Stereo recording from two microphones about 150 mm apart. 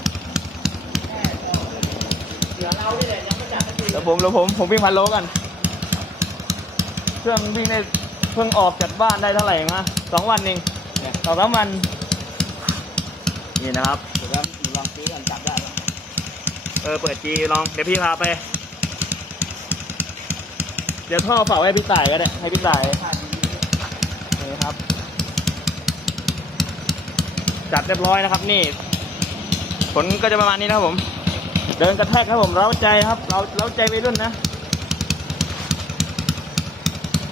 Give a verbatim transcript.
แล้วผมแล้วผมผมวิ่งพันโลกันเครื่องวิ่งได้เพิ่งออกจากบ้านได้เท่าไหร่มาสองวันเองสองสามวันนี่นะครับเดี๋ยวลองซื้อกันจับได้เออเปิดจีลองเดี๋ยวพี่พาไปเดี๋ยวท่อเป่าให้พี่ต่ายก็ได้ให้พี่ต่ายนี่ครับจัดเรียบร้อยนะครับนี่ผลก็จะประมาณนี้นะครับผมเดินกระแทกครับผมเร้าใจครับเราเร้าใจไปรุ่นนะ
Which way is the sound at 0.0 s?
5° right (ahead or behind).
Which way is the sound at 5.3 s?
10° right (ahead or behind).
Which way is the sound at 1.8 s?
35° left (ahead or behind).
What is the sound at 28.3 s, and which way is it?
Speech, 25° left (ahead or behind).